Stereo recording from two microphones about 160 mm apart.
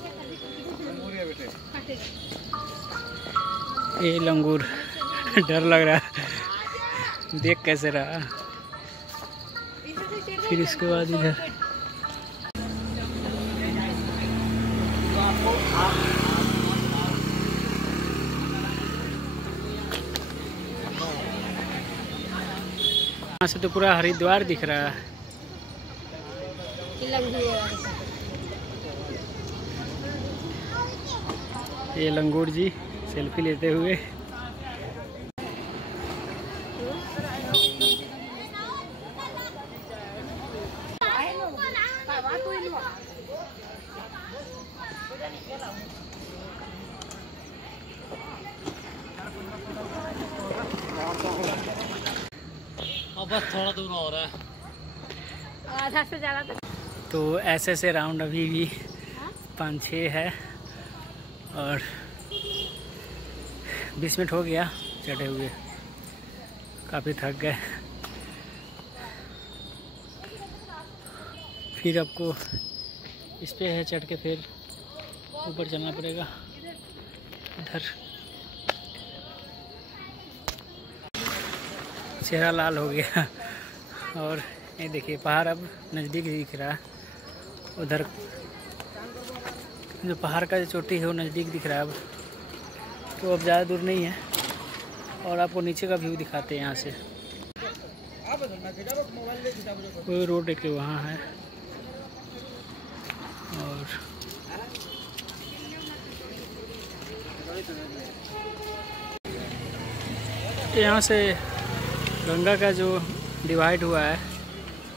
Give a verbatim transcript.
ये लंगूर डर लग रहा है, देख कैसे रहा। फिर इसके बाद इधर यहाँ से तो पूरा हरिद्वार दिख रहा है। ये लंगूर जी सेल्फी लेते हुए। अब बस थोड़ा दूर और है, आधा से ज़्यादा। तो ऐसे से राउंड अभी भी पाँच छः है और बीस मिनट हो गया चढ़े हुए, काफ़ी थक गए। फिर आपको इस पे है चढ़ के फिर ऊपर चलना पड़ेगा इधर। चेहरा लाल हो गया और ये देखिए पहाड़ अब नज़दीक दिख रहा है। उधर जो पहाड़ का जो चोटी है वो नज़दीक दिख रहा है अब, तो अब ज़्यादा दूर नहीं है। और आपको नीचे का व्यू दिखाते हैं यहाँ से। कोई रोड एक वहाँ है और यहाँ से गंगा का जो डिवाइड हुआ है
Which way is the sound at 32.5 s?
10° left (ahead or behind).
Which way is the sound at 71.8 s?
15° left (ahead or behind).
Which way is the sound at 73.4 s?
25° left (ahead or behind).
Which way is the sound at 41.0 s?
40° right (ahead or behind).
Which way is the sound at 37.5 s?
30° right (ahead or behind).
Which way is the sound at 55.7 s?
30° left (ahead or behind).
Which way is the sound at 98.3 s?
90° left.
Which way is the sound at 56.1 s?
10° left (ahead or behind).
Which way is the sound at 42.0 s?
30° right (ahead or behind).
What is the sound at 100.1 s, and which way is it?
Speech, 5° left (ahead or behind).